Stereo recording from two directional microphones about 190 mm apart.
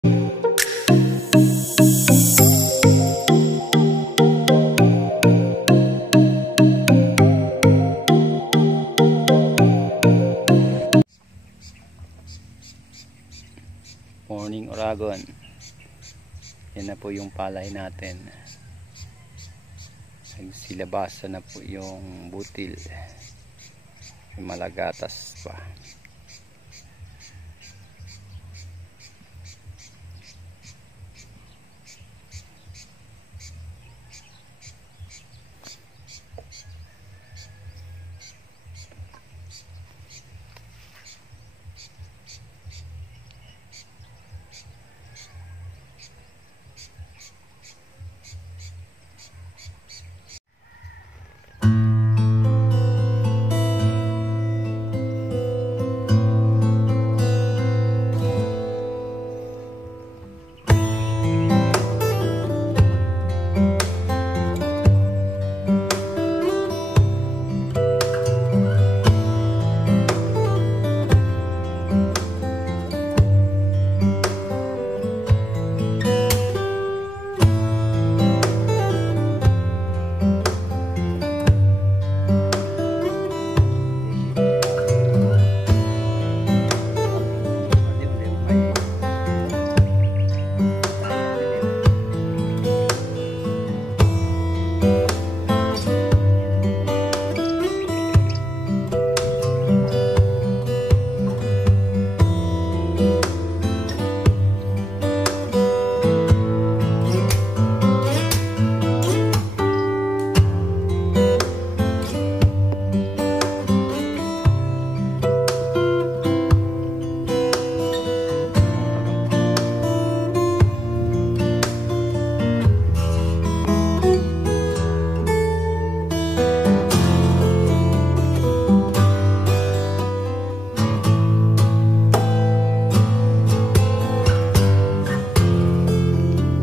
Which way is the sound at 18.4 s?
25° left (ahead or behind).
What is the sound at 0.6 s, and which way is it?
Music, centre (ahead or behind).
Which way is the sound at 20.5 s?
10° right (ahead or behind).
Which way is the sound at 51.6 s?
5° left (ahead or behind).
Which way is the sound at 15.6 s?
30° left (ahead or behind).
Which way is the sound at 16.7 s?
5° right (ahead or behind).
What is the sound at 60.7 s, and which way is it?
Music, 5° left (ahead or behind).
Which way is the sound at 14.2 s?
Centre (ahead or behind).